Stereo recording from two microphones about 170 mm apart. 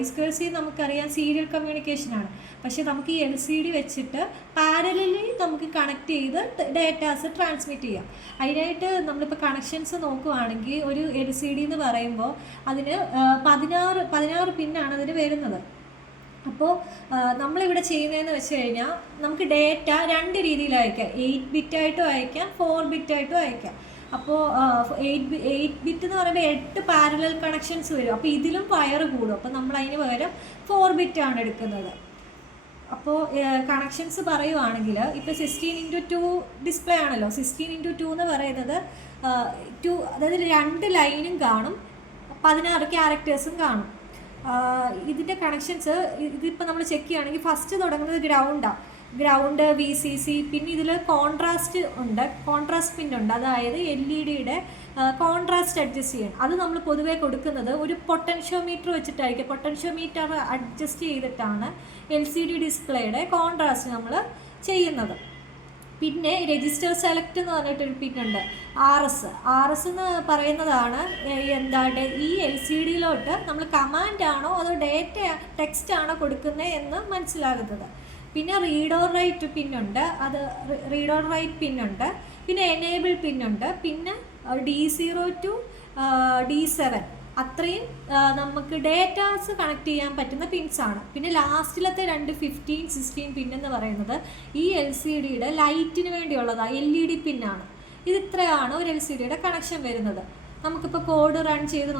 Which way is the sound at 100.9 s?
35° right (ahead or behind).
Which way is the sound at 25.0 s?
45° right (ahead or behind).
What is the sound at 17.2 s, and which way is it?
A woman's voice, 45° right (ahead or behind).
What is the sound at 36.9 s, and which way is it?
A woman's voice, 45° right (ahead or behind).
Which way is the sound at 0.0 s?
45° right (ahead or behind).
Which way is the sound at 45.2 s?
45° right (ahead or behind).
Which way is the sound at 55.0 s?
40° right (ahead or behind).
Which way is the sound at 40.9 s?
50° right (ahead or behind).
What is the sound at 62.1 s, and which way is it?
A woman's voice, 35° right (ahead or behind).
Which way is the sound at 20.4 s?
40° right (ahead or behind).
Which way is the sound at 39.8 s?
50° right (ahead or behind).